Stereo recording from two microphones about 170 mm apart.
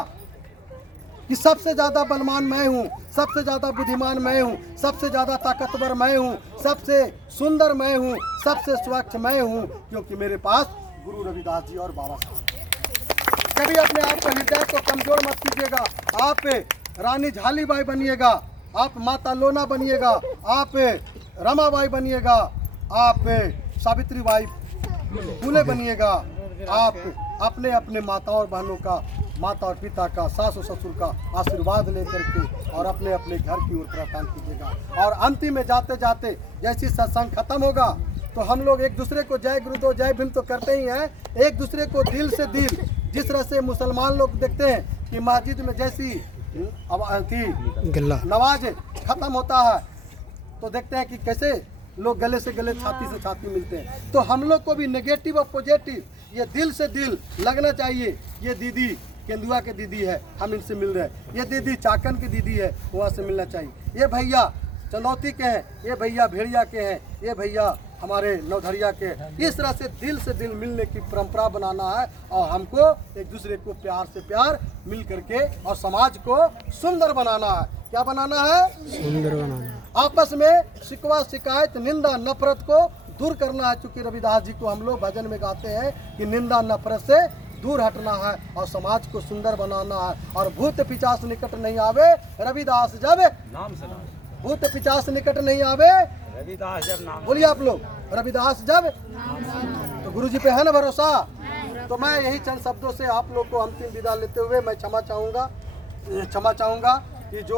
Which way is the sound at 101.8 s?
15° right (ahead or behind).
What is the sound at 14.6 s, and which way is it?
Speech, 20° right (ahead or behind).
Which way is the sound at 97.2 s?
20° right (ahead or behind).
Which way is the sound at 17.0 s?
15° left (ahead or behind).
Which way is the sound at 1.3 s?
20° right (ahead or behind).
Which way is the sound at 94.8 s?
15° right (ahead or behind).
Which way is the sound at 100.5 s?
20° right (ahead or behind).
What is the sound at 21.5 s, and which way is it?
Speech, 20° right (ahead or behind).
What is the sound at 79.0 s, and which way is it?
Speech, 40° right (ahead or behind).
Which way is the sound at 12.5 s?
45° right (ahead or behind).